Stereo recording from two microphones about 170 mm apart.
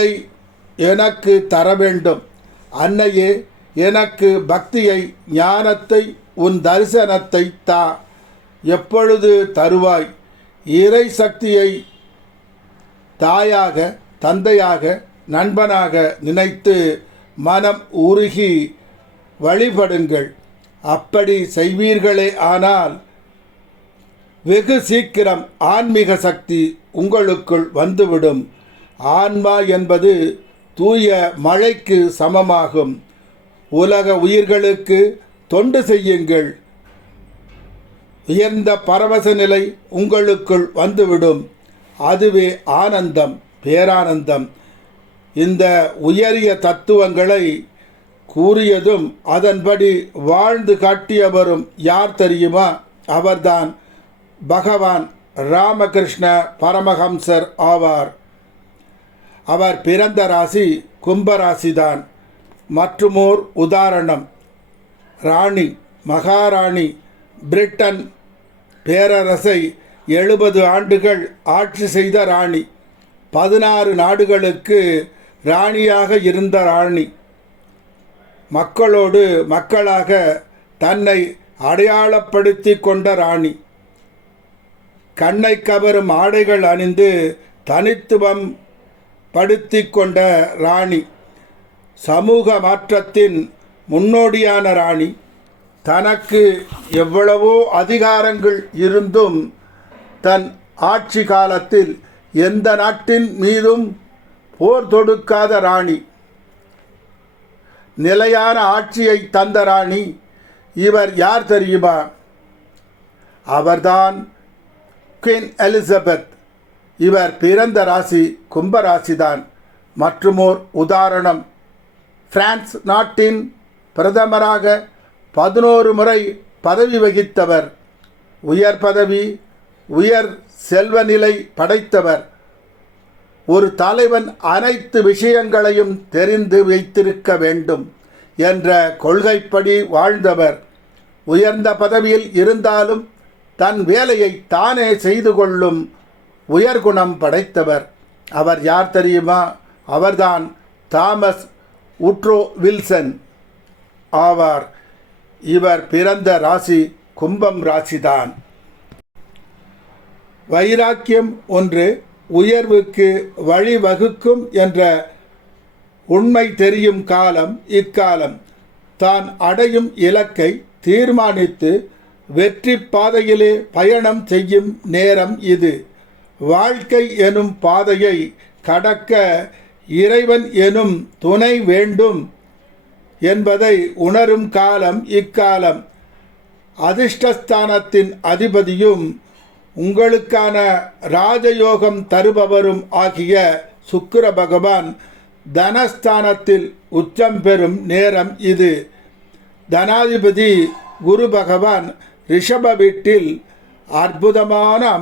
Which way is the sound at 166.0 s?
35° left (ahead or behind).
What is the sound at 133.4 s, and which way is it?
Speech, 20° left (ahead or behind).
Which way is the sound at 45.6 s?
40° left (ahead or behind).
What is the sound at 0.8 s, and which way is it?
Speech, 35° left (ahead or behind).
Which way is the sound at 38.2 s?
35° left (ahead or behind).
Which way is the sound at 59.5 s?
40° left (ahead or behind).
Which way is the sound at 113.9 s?
20° left (ahead or behind).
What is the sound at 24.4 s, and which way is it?
Speech, 35° left (ahead or behind).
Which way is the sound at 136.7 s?
20° left (ahead or behind).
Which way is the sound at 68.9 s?
40° left (ahead or behind).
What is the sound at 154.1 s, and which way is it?
A man's voice, 25° left (ahead or behind).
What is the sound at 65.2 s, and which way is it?
A man's voice, 40° left (ahead or behind).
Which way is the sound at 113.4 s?
20° left (ahead or behind).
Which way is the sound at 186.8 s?
40° left (ahead or behind).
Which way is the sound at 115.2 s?
20° left (ahead or behind).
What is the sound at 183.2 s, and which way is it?
A man's voice, 40° left (ahead or behind).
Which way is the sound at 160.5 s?
35° left (ahead or behind).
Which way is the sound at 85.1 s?
40° left (ahead or behind).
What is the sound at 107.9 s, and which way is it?
A man's voice, 20° left (ahead or behind).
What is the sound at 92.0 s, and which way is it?
A man's voice, 40° left (ahead or behind).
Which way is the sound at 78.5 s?
40° left (ahead or behind).